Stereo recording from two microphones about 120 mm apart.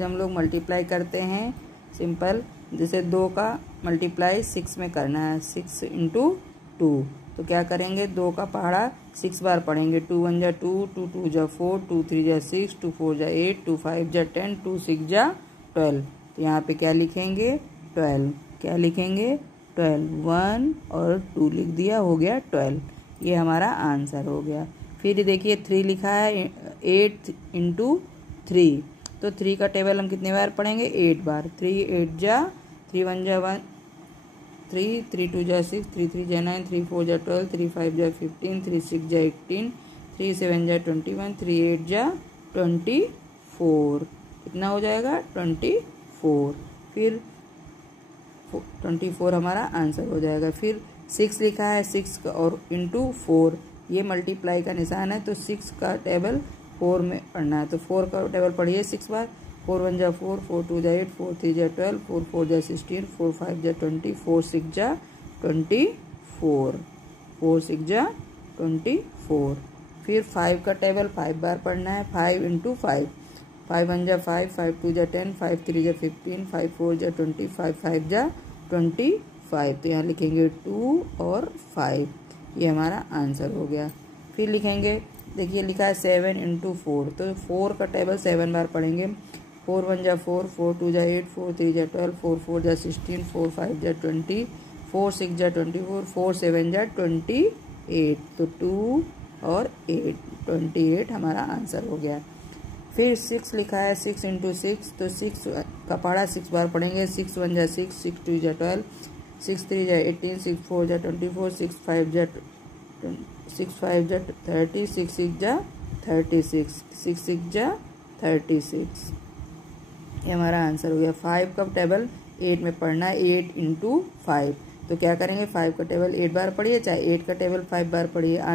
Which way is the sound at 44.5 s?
20° left (ahead or behind).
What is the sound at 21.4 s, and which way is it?
Speech, 20° left (ahead or behind).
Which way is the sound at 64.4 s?
20° left (ahead or behind).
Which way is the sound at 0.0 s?
20° left (ahead or behind).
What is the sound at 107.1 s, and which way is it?
Speech, 20° left (ahead or behind).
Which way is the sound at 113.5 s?
25° left (ahead or behind).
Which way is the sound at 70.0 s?
25° left (ahead or behind).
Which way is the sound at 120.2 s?
20° left (ahead or behind).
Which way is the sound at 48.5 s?
20° left (ahead or behind).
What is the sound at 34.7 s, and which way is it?
Speech, 25° left (ahead or behind).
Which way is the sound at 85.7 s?
25° left (ahead or behind).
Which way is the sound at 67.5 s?
20° left (ahead or behind).